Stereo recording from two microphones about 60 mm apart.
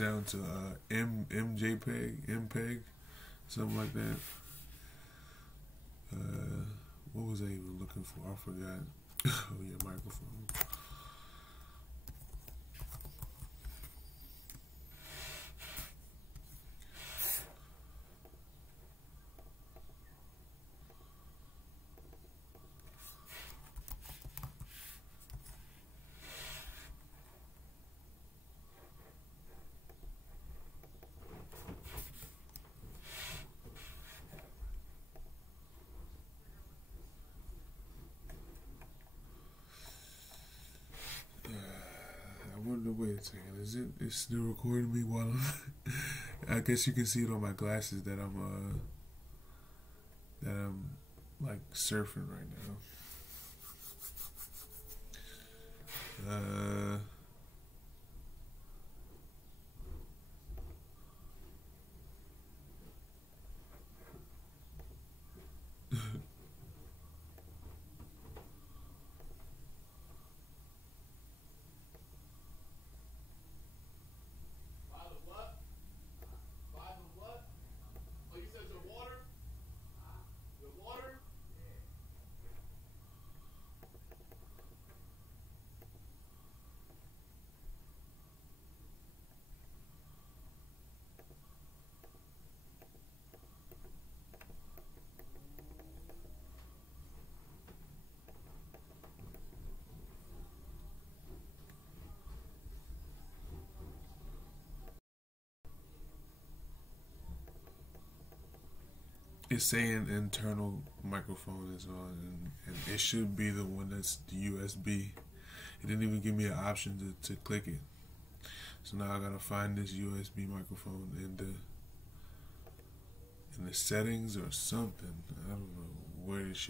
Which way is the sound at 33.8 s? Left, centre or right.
Right.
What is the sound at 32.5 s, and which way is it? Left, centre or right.
Rub, right.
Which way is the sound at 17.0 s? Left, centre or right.
Right.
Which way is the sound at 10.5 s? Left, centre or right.
Centre.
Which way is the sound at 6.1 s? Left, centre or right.
Centre.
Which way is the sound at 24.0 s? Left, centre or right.
Centre.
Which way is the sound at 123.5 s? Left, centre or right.
Centre.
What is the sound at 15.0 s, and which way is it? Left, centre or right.
Wood, right.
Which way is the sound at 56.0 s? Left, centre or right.
Centre.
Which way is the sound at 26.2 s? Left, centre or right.
Right.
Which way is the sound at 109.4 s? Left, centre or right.
Centre.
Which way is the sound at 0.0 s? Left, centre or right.
Centre.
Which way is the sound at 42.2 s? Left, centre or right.
Centre.